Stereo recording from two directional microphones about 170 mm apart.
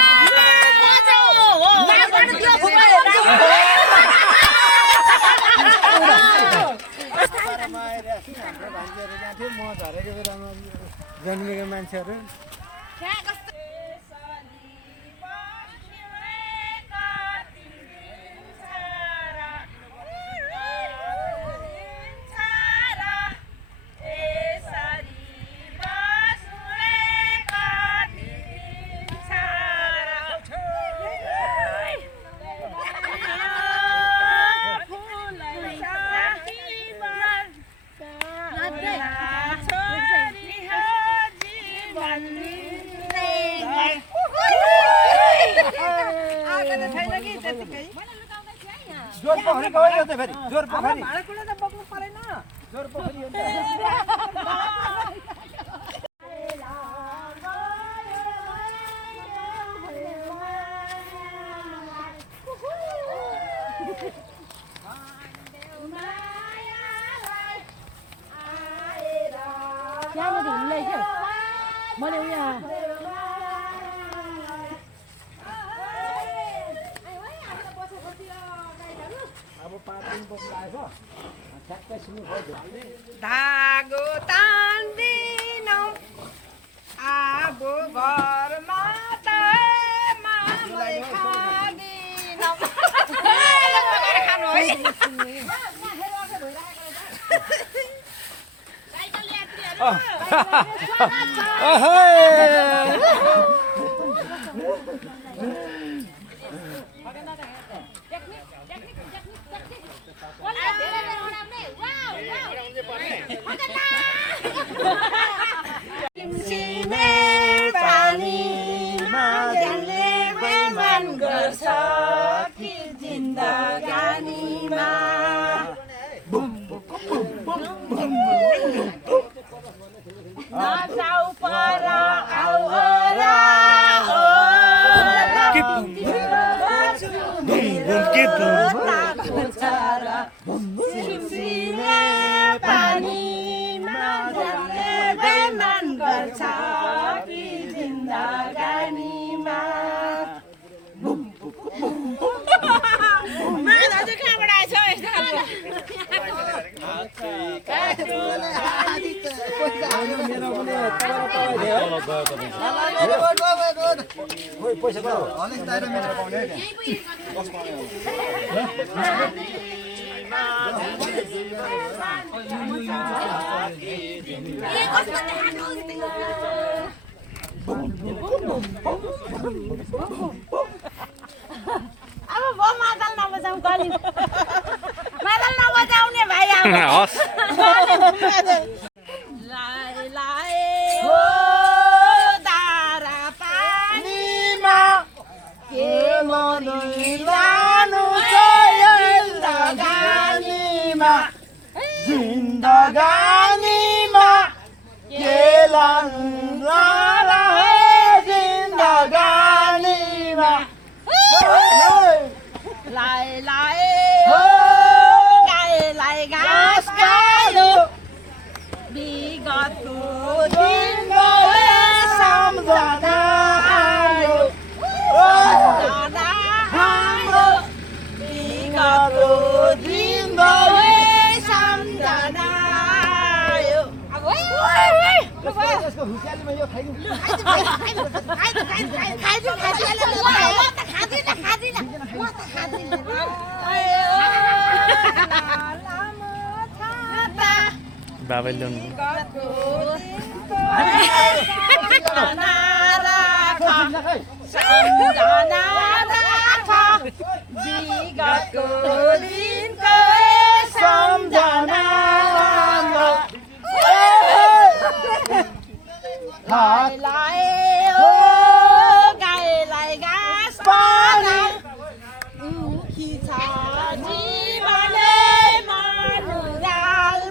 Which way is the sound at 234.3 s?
25° right (ahead or behind).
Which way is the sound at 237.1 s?
Centre (ahead or behind).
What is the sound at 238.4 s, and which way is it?
Speech, 10° left (ahead or behind).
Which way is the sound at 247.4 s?
90° right.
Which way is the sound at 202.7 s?
Centre (ahead or behind).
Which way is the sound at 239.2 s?
Centre (ahead or behind).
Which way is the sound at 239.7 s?
15° right (ahead or behind).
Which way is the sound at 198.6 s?
Centre (ahead or behind).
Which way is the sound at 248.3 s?
15° right (ahead or behind).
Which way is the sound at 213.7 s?
60° right (ahead or behind).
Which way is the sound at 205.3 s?
5° left (ahead or behind).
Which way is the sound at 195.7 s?
20° right (ahead or behind).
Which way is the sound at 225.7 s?
5° right (ahead or behind).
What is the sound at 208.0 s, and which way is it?
Child singing, centre (ahead or behind).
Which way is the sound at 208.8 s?
5° right (ahead or behind).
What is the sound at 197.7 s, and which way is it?
Cat, 5° left (ahead or behind).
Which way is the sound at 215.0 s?
5° right (ahead or behind).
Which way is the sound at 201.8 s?
90° right.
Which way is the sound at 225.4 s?
10° left (ahead or behind).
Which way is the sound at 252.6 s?
80° right.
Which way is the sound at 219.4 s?
5° left (ahead or behind).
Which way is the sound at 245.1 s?
80° right.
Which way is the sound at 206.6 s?
Centre (ahead or behind).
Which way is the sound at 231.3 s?
55° right (ahead or behind).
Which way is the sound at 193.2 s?
5° right (ahead or behind).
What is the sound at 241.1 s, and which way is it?
Hubbub, 45° right (ahead or behind).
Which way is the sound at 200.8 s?
5° right (ahead or behind).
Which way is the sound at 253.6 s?
20° right (ahead or behind).